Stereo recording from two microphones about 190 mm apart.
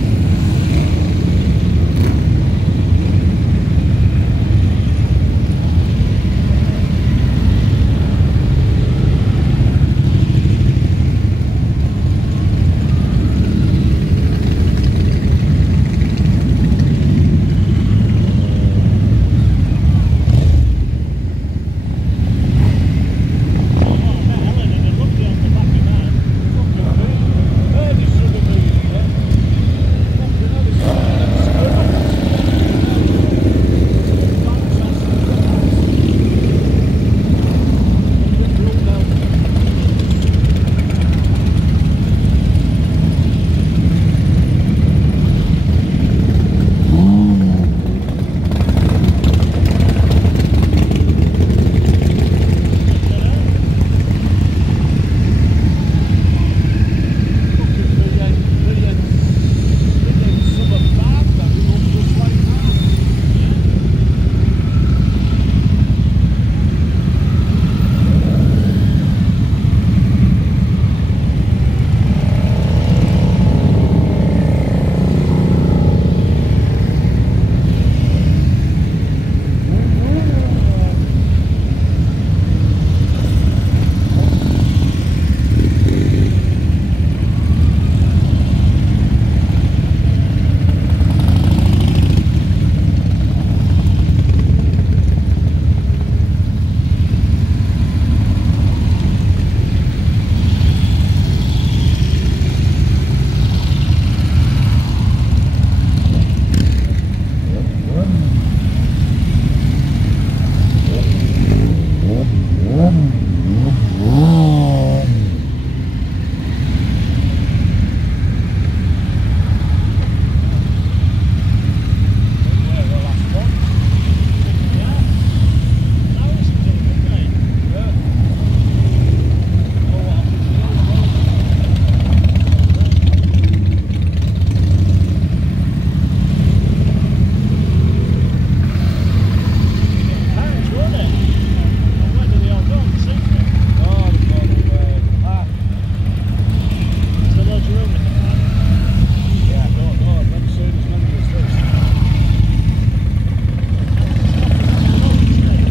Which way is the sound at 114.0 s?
25° left (ahead or behind).